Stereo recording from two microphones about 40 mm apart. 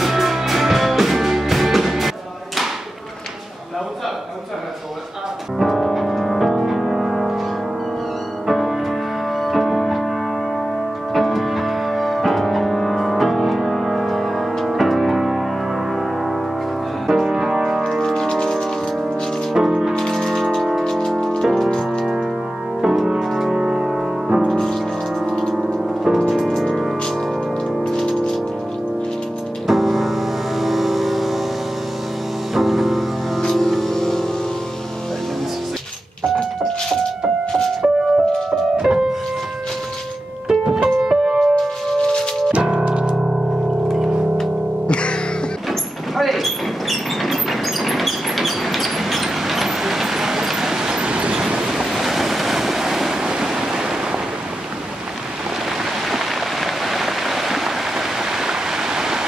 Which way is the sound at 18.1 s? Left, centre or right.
Centre.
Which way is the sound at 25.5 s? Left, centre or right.
Centre.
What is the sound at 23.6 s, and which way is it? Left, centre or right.
Music, centre.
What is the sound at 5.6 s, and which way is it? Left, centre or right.
Music, centre.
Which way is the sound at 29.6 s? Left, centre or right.
Centre.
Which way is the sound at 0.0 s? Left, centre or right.
Centre.